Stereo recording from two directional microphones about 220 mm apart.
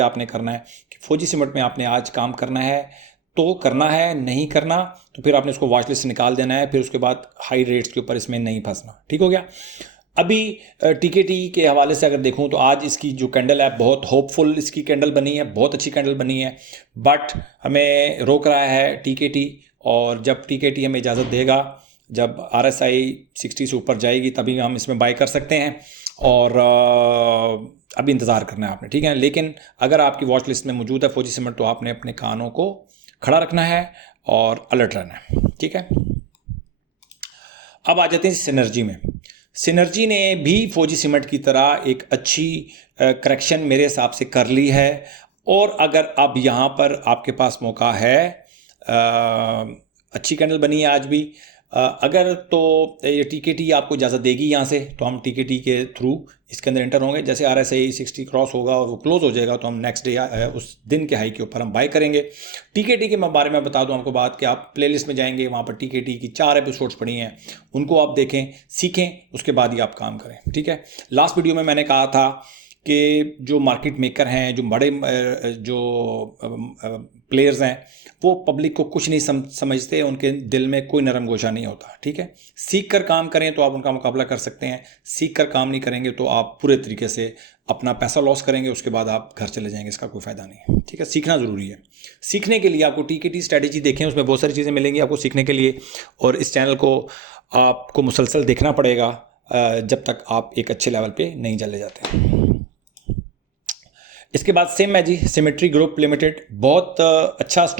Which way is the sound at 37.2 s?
45° right (ahead or behind).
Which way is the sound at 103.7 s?
35° right (ahead or behind).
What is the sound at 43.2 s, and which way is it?
Speech, 40° right (ahead or behind).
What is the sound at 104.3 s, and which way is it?
Speech, 40° right (ahead or behind).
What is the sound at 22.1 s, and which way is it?
Speech, 40° right (ahead or behind).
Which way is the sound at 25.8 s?
40° right (ahead or behind).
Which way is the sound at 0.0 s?
30° right (ahead or behind).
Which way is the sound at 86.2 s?
45° right (ahead or behind).